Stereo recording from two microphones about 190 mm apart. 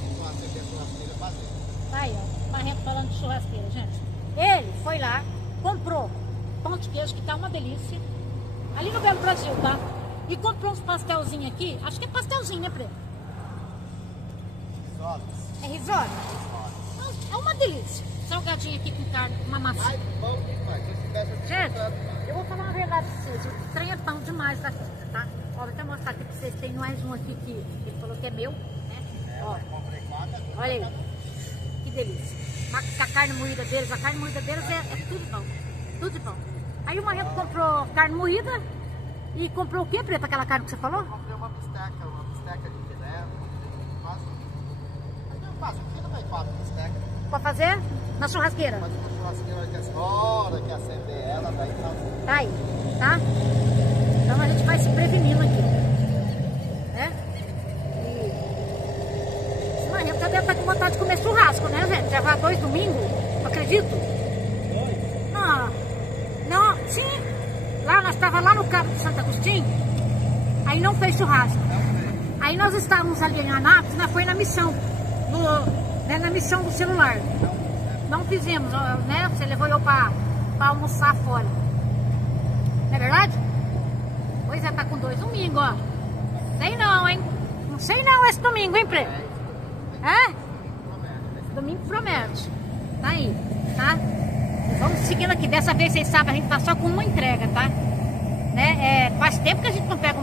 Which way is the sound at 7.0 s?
30° left (ahead or behind).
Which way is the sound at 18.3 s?
25° left (ahead or behind).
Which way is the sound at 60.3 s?
10° right (ahead or behind).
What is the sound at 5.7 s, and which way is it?
Speech, 20° left (ahead or behind).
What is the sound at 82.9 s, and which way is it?
Speech, 10° right (ahead or behind).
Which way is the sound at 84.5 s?
10° right (ahead or behind).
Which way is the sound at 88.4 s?
5° right (ahead or behind).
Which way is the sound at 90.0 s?
Centre (ahead or behind).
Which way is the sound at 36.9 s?
15° right (ahead or behind).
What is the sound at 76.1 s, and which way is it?
A woman's voice, 15° right (ahead or behind).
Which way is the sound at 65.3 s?
15° right (ahead or behind).